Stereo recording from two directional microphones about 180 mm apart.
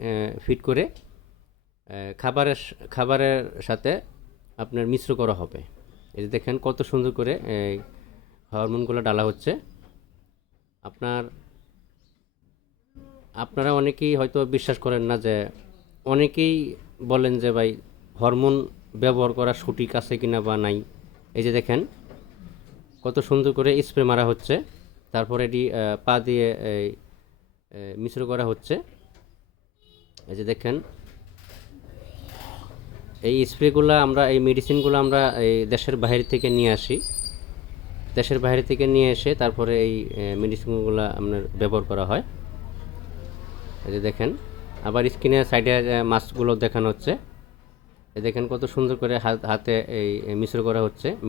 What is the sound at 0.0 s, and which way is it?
Speech, 45° right (ahead or behind).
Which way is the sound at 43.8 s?
35° right (ahead or behind).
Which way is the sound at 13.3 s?
40° right (ahead or behind).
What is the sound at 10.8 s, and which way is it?
Speech, 40° right (ahead or behind).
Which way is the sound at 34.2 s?
35° right (ahead or behind).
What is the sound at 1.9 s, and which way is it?
Speech, 45° right (ahead or behind).